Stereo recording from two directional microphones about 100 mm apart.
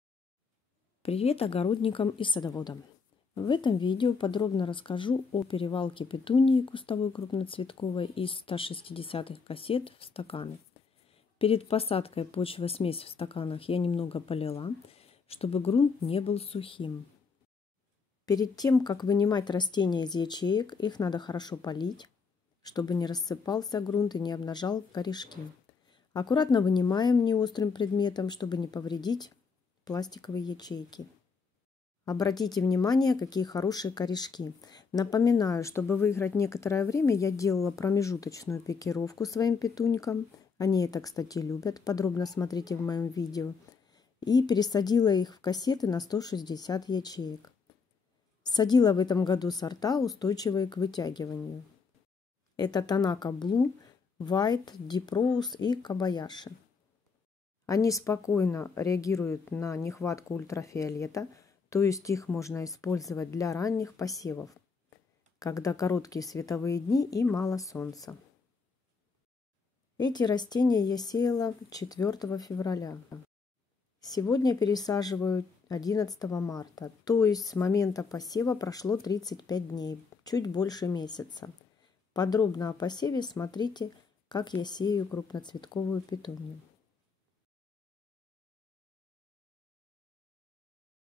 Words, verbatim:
Привет огородникам и садоводам! В этом видео подробно расскажу о перевалке петунии кустовой крупноцветковой из ста шестидесятых кассет в стаканы. Перед посадкой почва-смесь в стаканах я немного полила, чтобы грунт не был сухим. Перед тем, как вынимать растения из ячеек, их надо хорошо полить, чтобы не рассыпался грунт и не обнажал корешки. Аккуратно вынимаем неострым предметом, чтобы не повредить пластиковые ячейки. Обратите внимание, какие хорошие корешки. Напоминаю, чтобы выиграть некоторое время, я делала промежуточную пикировку своим петунькам. Они это, кстати, любят. Подробно смотрите в моем видео. И пересадила их в кассеты на сто шестьдесят ячеек. Садила в этом году сорта, устойчивые к вытягиванию. Это Tanaka Blue, White, Deep Rose и Kobayashi. Они спокойно реагируют на нехватку ультрафиолета, то есть их можно использовать для ранних посевов, когда короткие световые дни и мало солнца. Эти растения я сеяла четвёртого февраля. Сегодня пересаживаю одиннадцатого марта, то есть с момента посева прошло тридцать пять дней, чуть больше месяца. Подробно о посеве смотрите, как я сею крупноцветковую петунию.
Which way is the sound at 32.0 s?
35° left (ahead or behind).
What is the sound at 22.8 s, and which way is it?
Speech, 40° left (ahead or behind).